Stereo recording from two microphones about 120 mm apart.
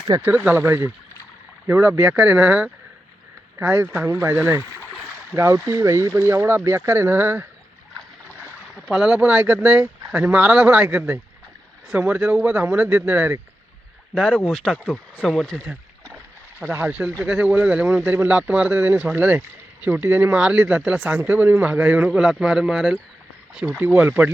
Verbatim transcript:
फ्रॅक्चरच झाला पाहिजे, एवढा बेकार आहे ना काय सांगून पाहिजे नाही. गावठी बाई पण एवढा बेकार आहे ना, पालाला पण ऐकत नाही आणि मारायला पण ऐकत नाही. समोरच्याला उभा थांबूनच देत नाही, डायरेक्ट डायरेक्ट होश टाकतो समोरच्याच्या. आता हर्षलचं कसे ओळख झाले म्हणून तरी पण लात मारतं का त्यांनी सोडलं नाही. शेवटी त्यांनी मारलीच लात, त्याला सांगतोय पण मी मागा येऊ नको लात मार मारेल. शेवटी वल पडली.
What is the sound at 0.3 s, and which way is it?
Speech, 15° right (ahead or behind).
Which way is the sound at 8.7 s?
5° right (ahead or behind).